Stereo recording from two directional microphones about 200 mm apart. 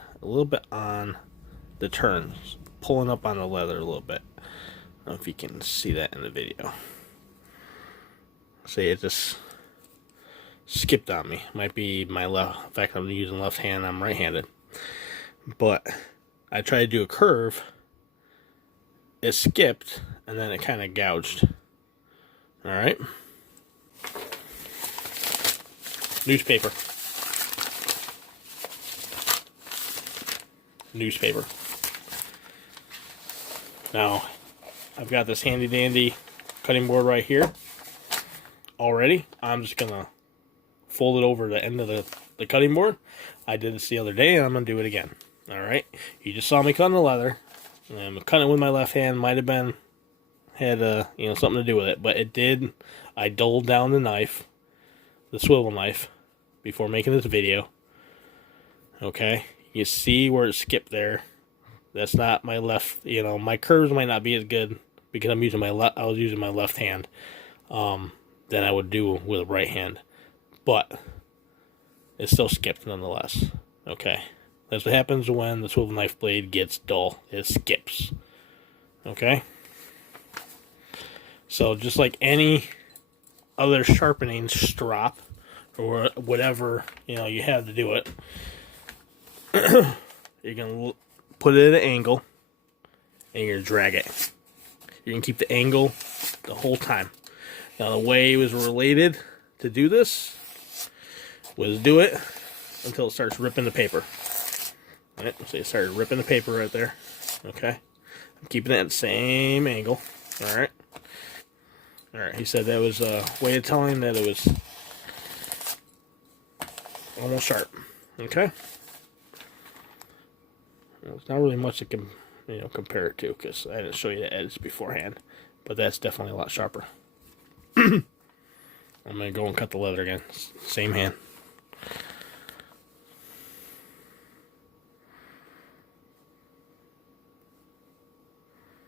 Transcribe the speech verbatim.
a little bit on the turns, pulling up on the leather a little bit. I don't know if you can see that in the video. See, it just skipped on me. Might be my left. In fact, I'm using left hand. I'm right-handed. But I tried to do a curve. It skipped, and then it kind of gouged. All right. Newspaper. Newspaper. Now, I've got this handy dandy cutting board right here already. I'm just gonna fold it over the end of the, the cutting board. I did this the other day, and I'm gonna do it again. All right. You just saw me cutting the leather. I'm cutting it with my left hand. Might have been had uh, you know, something to do with it, but it did. I dulled down the knife, the swivel knife, before making this video. Okay, you see where it skipped there. That's not my left. You know, my curves might not be as good because I'm using my left. I was using my left hand um, than I would do with a right hand, but it still skipped nonetheless. Okay, that's what happens when the swivel knife blade gets dull. It skips. Okay. So just like any other sharpening strop or whatever, you know, you have to do it, you're going to put it at an angle and you're going to drag it. You can keep the angle the whole time. Now the way it was related to do this was do it until it starts ripping the paper. All right, so you started ripping the paper right there. Okay. I'm keeping it at the same angle. All right. Alright, he said that was a way of telling him that it was almost sharp. Okay? Well, there's not really much to com you know, compare it to, because I didn't show you the edge beforehand. But that's definitely a lot sharper. I'm going to go and cut the leather again. Same hand.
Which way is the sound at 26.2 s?
30° left (ahead or behind).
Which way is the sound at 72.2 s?
35° left (ahead or behind).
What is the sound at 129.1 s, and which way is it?
Speech, 35° left (ahead or behind).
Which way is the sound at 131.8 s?
45° left (ahead or behind).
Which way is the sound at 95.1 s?
50° left (ahead or behind).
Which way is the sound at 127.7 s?
45° left (ahead or behind).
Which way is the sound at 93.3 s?
45° left (ahead or behind).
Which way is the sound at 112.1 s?
50° left (ahead or behind).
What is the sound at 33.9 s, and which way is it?
Speech, 35° left (ahead or behind).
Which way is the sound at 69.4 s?
35° left (ahead or behind).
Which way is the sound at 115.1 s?
50° left (ahead or behind).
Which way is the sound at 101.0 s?
45° left (ahead or behind).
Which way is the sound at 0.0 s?
30° left (ahead or behind).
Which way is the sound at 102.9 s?
50° left (ahead or behind).